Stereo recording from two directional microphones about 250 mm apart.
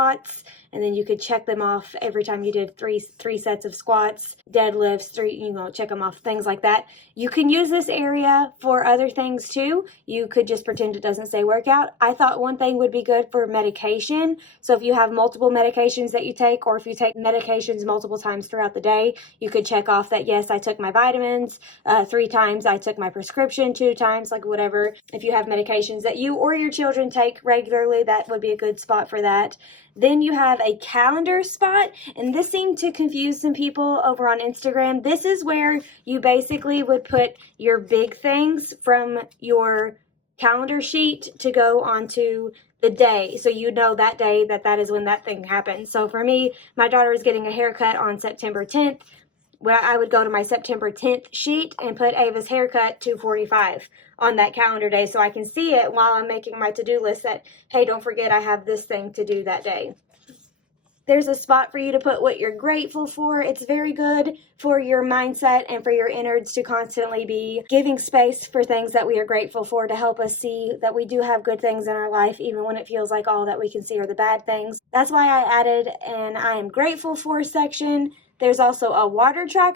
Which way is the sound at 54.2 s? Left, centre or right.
Centre.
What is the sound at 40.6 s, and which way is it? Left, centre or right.
A woman's voice, centre.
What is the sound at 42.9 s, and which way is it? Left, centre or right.
A woman's voice, centre.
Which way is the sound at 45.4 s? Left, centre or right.
Centre.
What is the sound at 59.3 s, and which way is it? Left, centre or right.
A woman's voice, centre.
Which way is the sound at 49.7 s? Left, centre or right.
Centre.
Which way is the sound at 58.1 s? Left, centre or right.
Centre.